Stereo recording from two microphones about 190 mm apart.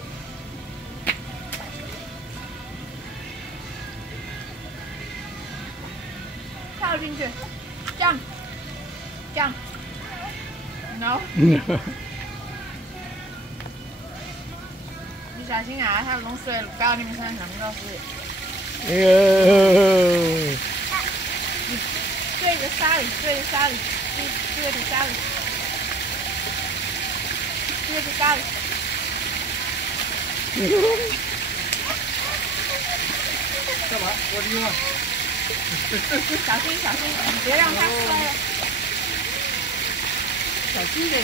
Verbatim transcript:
跳进去，这样，这样 ，no 。你小心啊，它弄碎了，不要你们身上全部都是。哎呦！你对着沙里，对着沙里，对着沙里，对着沙里。干嘛？我丢了！小心小心，你别让它摔了。小心点。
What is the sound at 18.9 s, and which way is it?
Speech, 5° right (ahead or behind).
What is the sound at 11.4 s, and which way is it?
Speech, centre (ahead or behind).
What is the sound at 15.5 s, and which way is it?
A woman's voice, 20° right (ahead or behind).